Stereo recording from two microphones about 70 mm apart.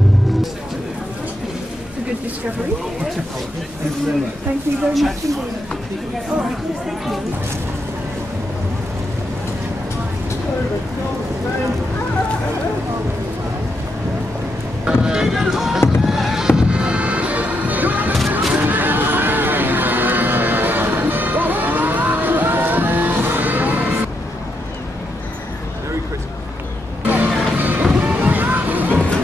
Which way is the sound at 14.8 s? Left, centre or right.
Centre.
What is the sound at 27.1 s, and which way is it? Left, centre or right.
Music, right.